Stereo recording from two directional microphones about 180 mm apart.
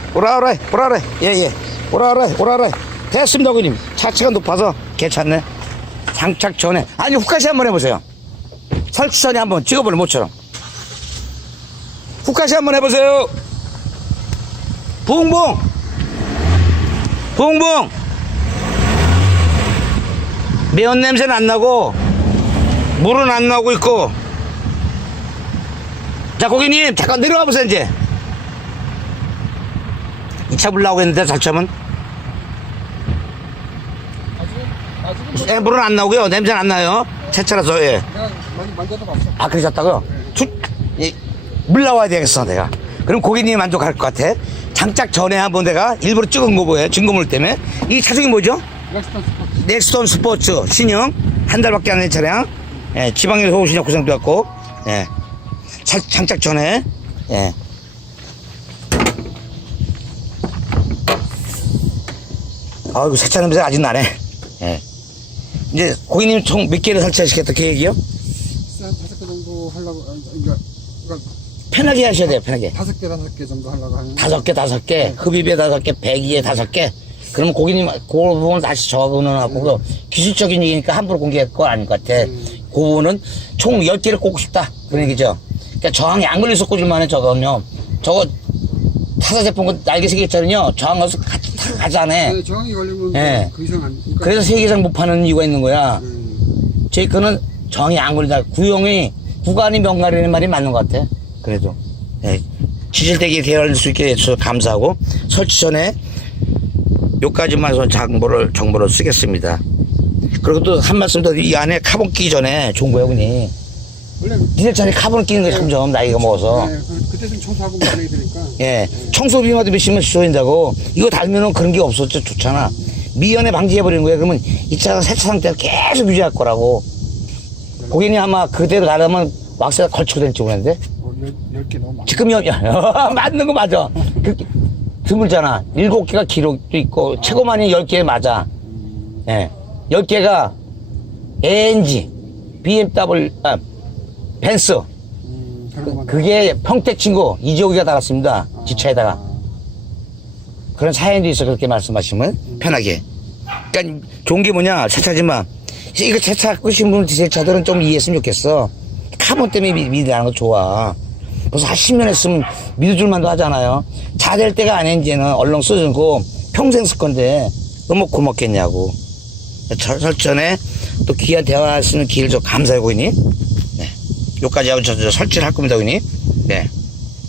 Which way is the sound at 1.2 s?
15° left (ahead or behind).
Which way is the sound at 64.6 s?
10° left (ahead or behind).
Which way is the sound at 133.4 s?
30° right (ahead or behind).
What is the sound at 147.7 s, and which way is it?
Speech, 35° right (ahead or behind).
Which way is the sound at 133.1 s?
20° right (ahead or behind).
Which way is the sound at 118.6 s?
20° right (ahead or behind).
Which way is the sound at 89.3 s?
35° right (ahead or behind).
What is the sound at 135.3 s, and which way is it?
Speech, 30° right (ahead or behind).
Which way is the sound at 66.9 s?
20° right (ahead or behind).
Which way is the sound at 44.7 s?
Centre (ahead or behind).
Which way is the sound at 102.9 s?
Centre (ahead or behind).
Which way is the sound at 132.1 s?
25° right (ahead or behind).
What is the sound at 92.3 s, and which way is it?
Speech, 60° right (ahead or behind).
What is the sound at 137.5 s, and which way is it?
Speech, 35° right (ahead or behind).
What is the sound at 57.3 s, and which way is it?
Speech, 15° left (ahead or behind).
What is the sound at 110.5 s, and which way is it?
Speech, 15° right (ahead or behind).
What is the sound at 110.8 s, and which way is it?
Speech, 30° right (ahead or behind).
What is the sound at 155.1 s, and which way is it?
Speech, 15° left (ahead or behind).